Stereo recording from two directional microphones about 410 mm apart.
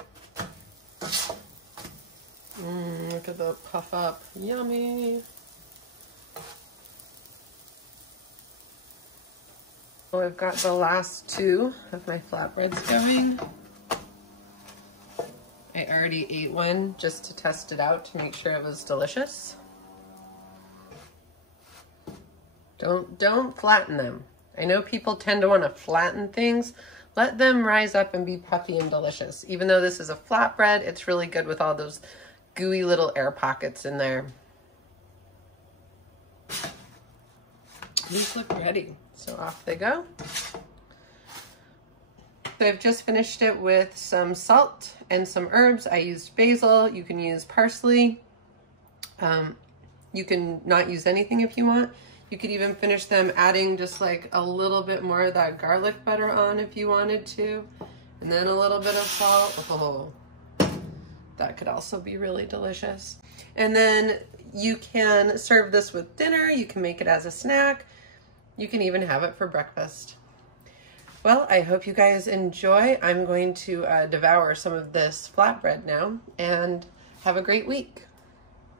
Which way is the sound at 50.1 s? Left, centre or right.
Right.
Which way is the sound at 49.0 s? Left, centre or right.
Right.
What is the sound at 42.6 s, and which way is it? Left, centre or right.
Speech, right.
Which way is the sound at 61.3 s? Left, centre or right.
Right.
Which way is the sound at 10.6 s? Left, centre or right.
Centre.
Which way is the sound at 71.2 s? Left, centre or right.
Right.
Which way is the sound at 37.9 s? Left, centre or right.
Centre.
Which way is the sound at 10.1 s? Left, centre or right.
Centre.